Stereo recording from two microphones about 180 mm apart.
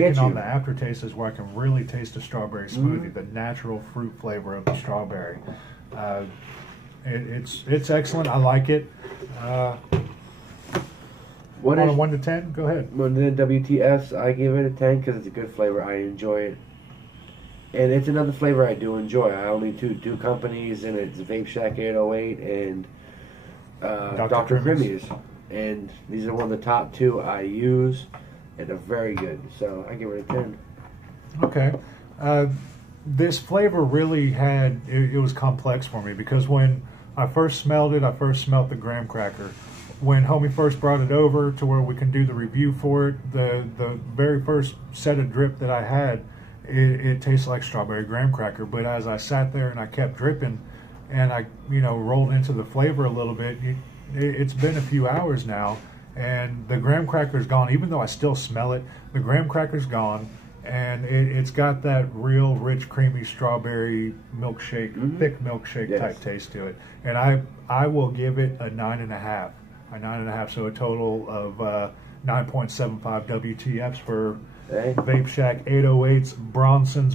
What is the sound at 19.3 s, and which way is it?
Speech, 20° right (ahead or behind).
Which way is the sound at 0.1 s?
15° left (ahead or behind).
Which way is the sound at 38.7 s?
15° left (ahead or behind).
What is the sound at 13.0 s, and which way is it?
Speech, 15° right (ahead or behind).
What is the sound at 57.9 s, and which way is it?
Speech, 20° left (ahead or behind).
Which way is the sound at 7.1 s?
20° left (ahead or behind).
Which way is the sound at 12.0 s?
15° left (ahead or behind).